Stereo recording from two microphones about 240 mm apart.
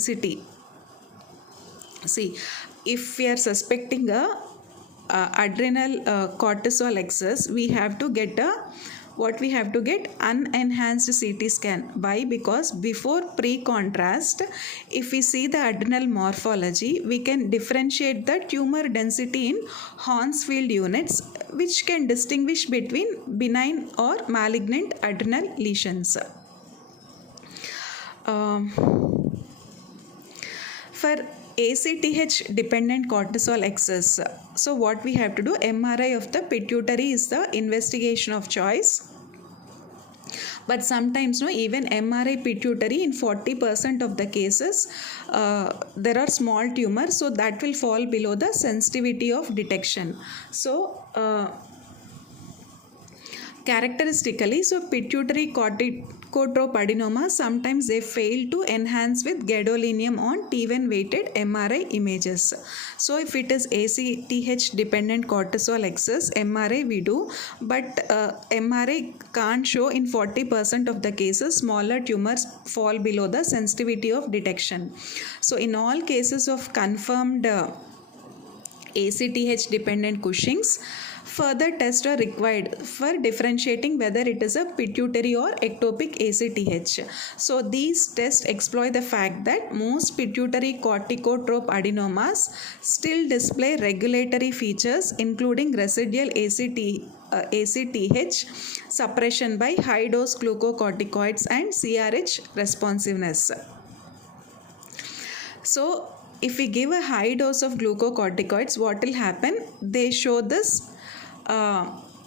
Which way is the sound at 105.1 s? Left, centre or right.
Left.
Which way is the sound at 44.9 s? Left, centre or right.
Left.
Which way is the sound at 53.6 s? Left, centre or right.
Left.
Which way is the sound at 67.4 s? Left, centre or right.
Left.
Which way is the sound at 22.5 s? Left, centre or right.
Left.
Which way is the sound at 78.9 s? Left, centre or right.
Left.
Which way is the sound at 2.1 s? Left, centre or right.
Left.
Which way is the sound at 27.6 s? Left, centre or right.
Left.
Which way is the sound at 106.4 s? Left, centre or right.
Left.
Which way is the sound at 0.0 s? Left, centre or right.
Left.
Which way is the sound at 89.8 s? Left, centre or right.
Left.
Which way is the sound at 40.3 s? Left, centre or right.
Left.